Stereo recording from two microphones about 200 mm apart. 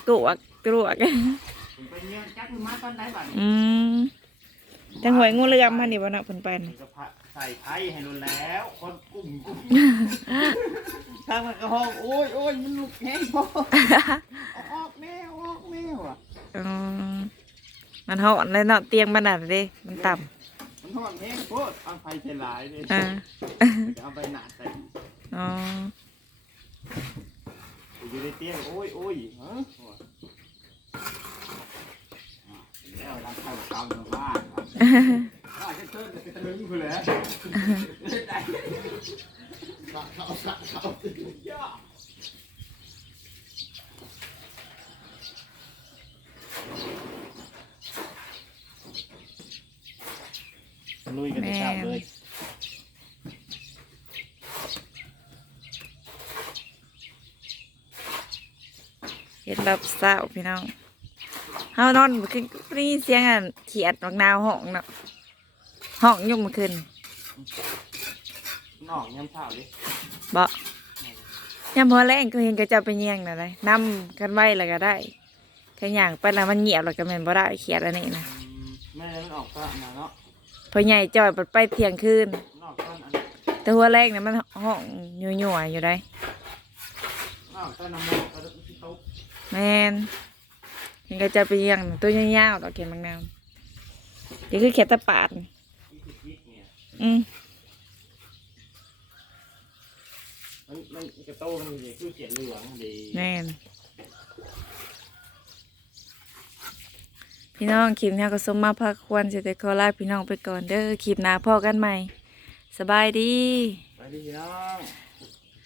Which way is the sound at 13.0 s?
10° right (ahead or behind).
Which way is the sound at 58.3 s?
50° right (ahead or behind).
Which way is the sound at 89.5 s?
15° right (ahead or behind).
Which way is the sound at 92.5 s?
25° right (ahead or behind).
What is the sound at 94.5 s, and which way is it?
Speech, 30° right (ahead or behind).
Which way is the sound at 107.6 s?
5° right (ahead or behind).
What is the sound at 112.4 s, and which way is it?
Speech, 10° right (ahead or behind).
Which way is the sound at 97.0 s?
35° right (ahead or behind).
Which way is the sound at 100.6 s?
15° right (ahead or behind).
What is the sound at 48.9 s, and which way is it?
Bird, 55° right (ahead or behind).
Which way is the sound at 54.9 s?
55° right (ahead or behind).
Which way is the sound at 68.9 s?
20° right (ahead or behind).